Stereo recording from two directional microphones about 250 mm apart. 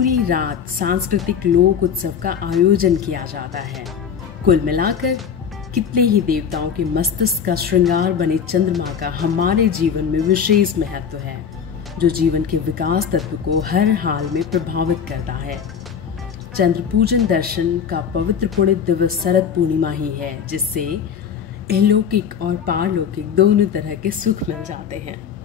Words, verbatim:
पूरी रात सांस्कृतिक लोक उत्सव का आयोजन किया जाता है। कुल मिलाकर कितने ही देवताओं के मस्तिष्क का श्रृंगार बने चंद्रमा का हमारे जीवन में विशेष महत्व है, जो जीवन के विकास तत्व को हर हाल में प्रभावित करता है। चंद्र पूजन दर्शन का पवित्र पुण्य दिवस शरद पूर्णिमा ही है, जिससे इहलौकिक और पारलौकिक दोनों तरह के सुख मिल जाते हैं।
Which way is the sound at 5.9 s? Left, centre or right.
Right.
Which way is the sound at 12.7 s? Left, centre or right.
Right.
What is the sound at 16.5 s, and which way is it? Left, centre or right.
A woman's voice, right.